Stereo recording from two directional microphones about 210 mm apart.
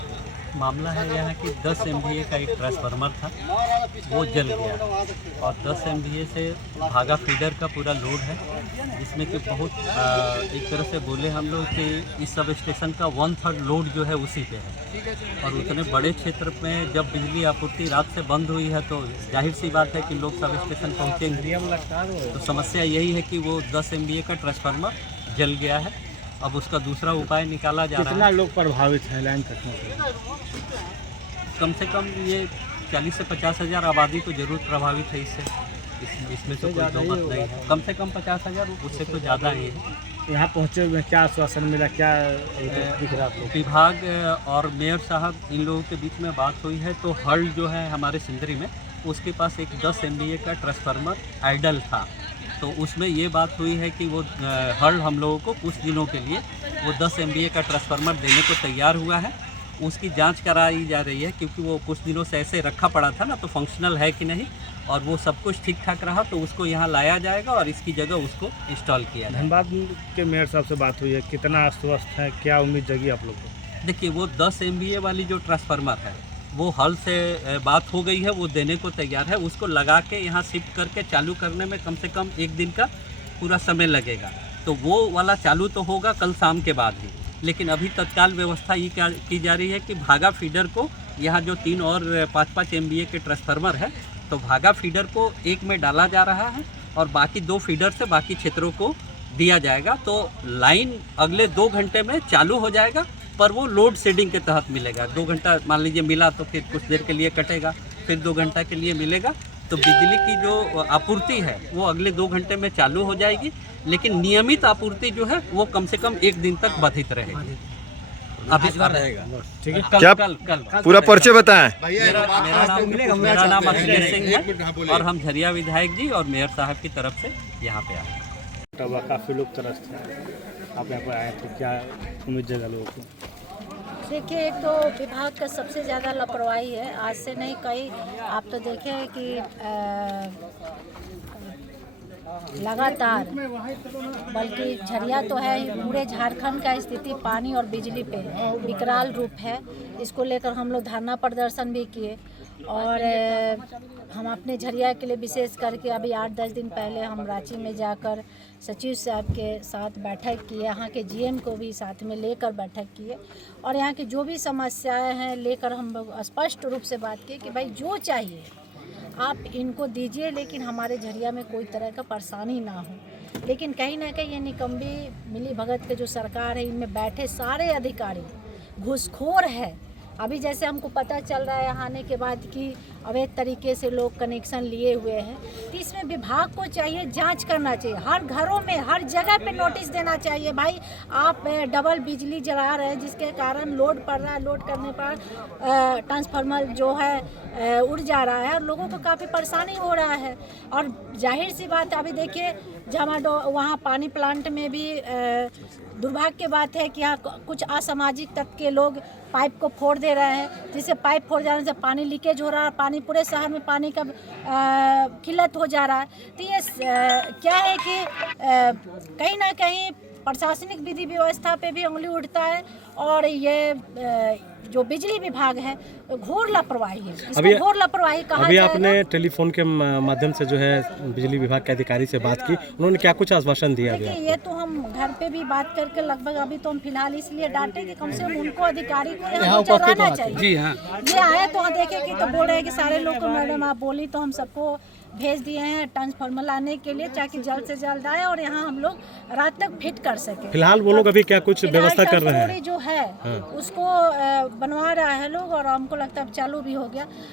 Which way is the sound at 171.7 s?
5° right (ahead or behind).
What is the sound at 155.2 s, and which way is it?
A woman's voice, 25° right (ahead or behind).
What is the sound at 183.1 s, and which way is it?
A woman's voice, 5° right (ahead or behind).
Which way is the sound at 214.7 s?
5° right (ahead or behind).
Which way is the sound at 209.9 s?
30° right (ahead or behind).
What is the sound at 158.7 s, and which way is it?
A woman's voice, 30° right (ahead or behind).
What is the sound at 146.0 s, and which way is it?
A woman's voice, 25° right (ahead or behind).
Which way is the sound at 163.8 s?
30° right (ahead or behind).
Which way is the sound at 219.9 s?
25° right (ahead or behind).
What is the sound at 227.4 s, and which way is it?
A man's voice, 55° right (ahead or behind).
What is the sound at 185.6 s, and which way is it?
A woman's voice, 30° right (ahead or behind).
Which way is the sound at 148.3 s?
50° right (ahead or behind).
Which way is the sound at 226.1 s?
25° right (ahead or behind).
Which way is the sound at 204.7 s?
25° right (ahead or behind).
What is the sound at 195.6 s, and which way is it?
Speech, 5° right (ahead or behind).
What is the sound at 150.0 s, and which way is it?
A woman's voice, 30° right (ahead or behind).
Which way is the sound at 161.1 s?
5° right (ahead or behind).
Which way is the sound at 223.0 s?
5° right (ahead or behind).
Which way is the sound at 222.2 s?
5° right (ahead or behind).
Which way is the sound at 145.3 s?
5° right (ahead or behind).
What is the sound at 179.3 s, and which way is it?
Speech, 5° right (ahead or behind).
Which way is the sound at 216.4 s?
5° right (ahead or behind).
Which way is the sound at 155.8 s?
5° right (ahead or behind).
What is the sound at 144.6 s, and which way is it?
A woman's voice, 25° right (ahead or behind).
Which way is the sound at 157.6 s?
5° right (ahead or behind).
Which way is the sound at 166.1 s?
20° right (ahead or behind).